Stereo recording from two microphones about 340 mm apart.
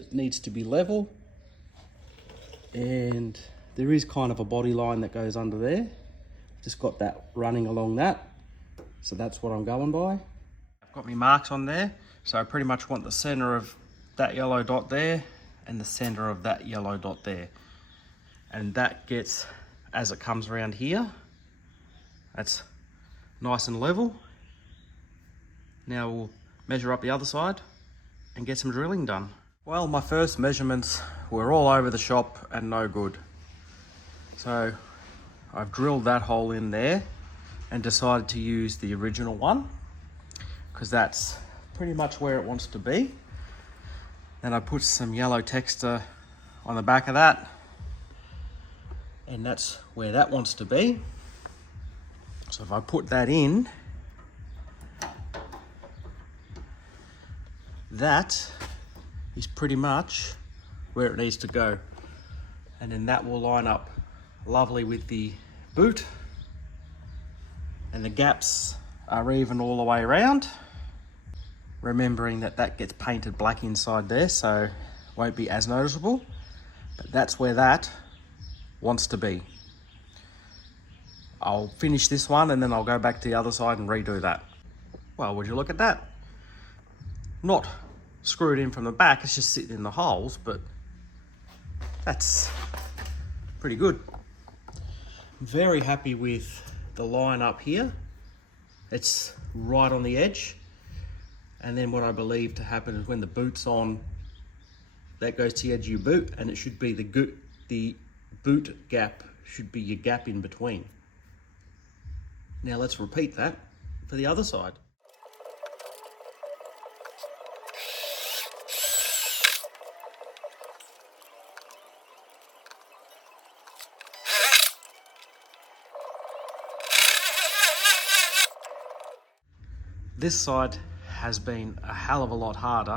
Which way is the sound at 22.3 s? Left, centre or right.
Centre.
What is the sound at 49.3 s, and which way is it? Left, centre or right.
Speech, centre.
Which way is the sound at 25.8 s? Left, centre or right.
Centre.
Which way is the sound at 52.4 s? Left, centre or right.
Centre.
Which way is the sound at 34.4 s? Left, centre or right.
Centre.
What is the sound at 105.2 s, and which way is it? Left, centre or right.
Speech, left.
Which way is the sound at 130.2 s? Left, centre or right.
Centre.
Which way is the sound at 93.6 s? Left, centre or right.
Centre.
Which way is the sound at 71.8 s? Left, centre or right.
Centre.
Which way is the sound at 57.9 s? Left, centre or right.
Centre.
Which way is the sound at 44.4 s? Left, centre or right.
Centre.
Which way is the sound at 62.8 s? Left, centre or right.
Left.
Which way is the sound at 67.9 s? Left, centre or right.
Left.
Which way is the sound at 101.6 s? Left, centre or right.
Left.